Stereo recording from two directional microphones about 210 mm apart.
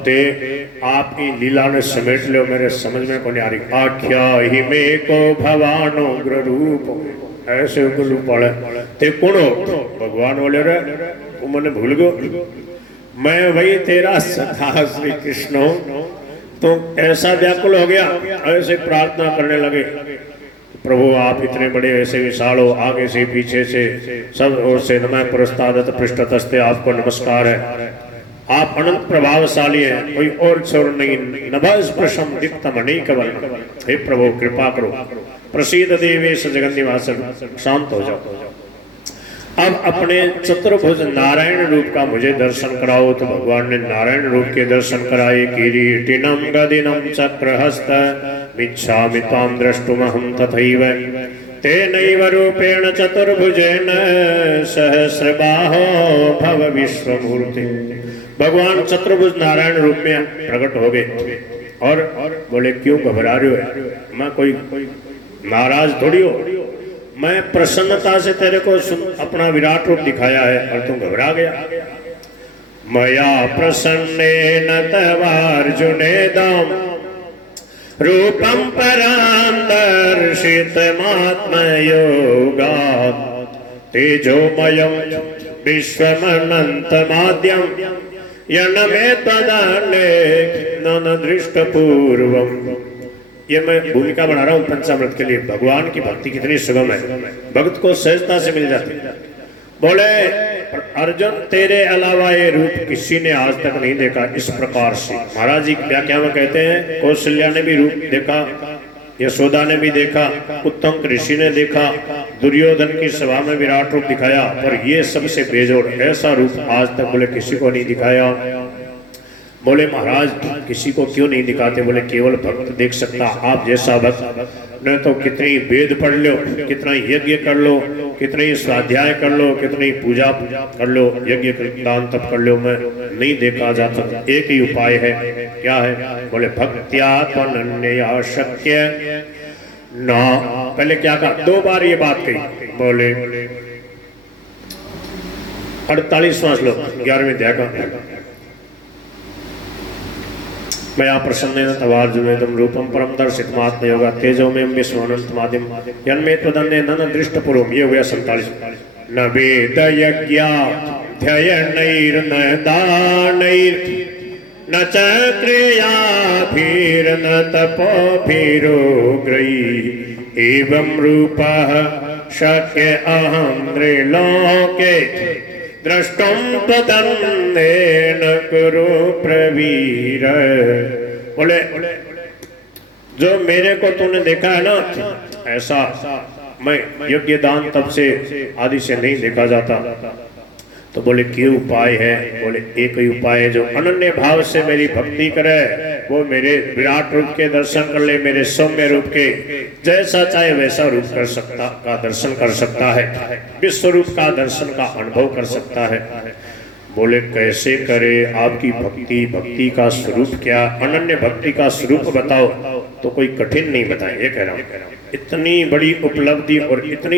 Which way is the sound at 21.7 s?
40° left (ahead or behind).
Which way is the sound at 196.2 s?
40° left (ahead or behind).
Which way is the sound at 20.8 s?
40° left (ahead or behind).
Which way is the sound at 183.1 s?
40° left (ahead or behind).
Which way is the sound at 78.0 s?
40° left (ahead or behind).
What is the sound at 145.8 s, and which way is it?
A man's voice, 40° left (ahead or behind).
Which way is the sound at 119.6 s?
40° left (ahead or behind).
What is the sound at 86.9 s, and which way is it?
Mantra, 40° left (ahead or behind).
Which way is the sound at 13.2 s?
40° left (ahead or behind).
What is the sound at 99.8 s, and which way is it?
A man's voice, 40° left (ahead or behind).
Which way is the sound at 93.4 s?
40° left (ahead or behind).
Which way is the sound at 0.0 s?
40° left (ahead or behind).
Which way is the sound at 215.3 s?
40° left (ahead or behind).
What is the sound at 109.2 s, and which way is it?
A man's voice, 40° left (ahead or behind).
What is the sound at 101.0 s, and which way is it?
Mantra, 40° left (ahead or behind).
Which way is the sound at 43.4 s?
40° left (ahead or behind).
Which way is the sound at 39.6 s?
40° left (ahead or behind).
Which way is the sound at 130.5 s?
40° left (ahead or behind).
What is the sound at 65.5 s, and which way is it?
Chant, 40° left (ahead or behind).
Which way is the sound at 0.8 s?
40° left (ahead or behind).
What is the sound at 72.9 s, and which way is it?
Chant, 40° left (ahead or behind).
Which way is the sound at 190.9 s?
40° left (ahead or behind).